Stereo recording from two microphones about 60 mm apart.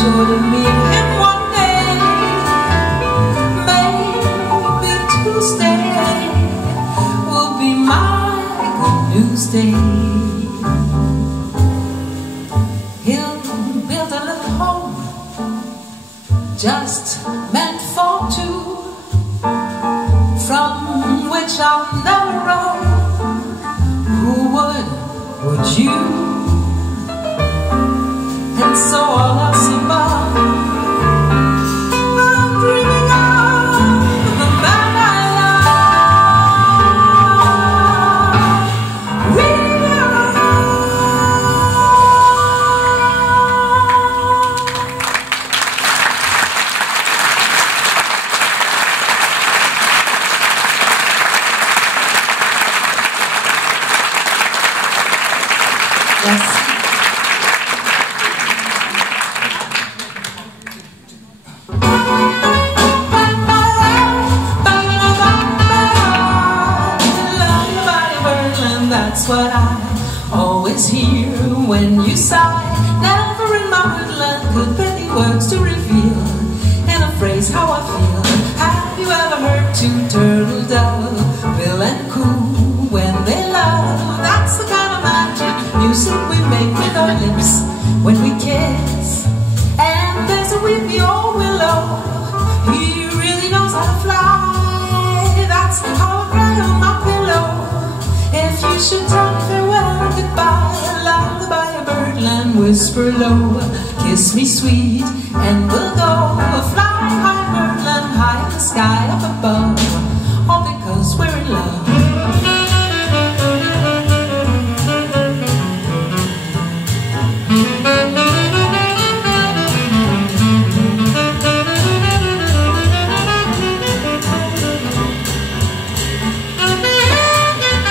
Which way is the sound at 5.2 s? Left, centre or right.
Centre.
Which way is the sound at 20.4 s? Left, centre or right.
Centre.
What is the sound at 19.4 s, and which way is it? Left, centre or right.
Music, centre.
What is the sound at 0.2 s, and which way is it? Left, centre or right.
Speech, centre.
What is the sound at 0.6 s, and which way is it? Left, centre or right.
Music, centre.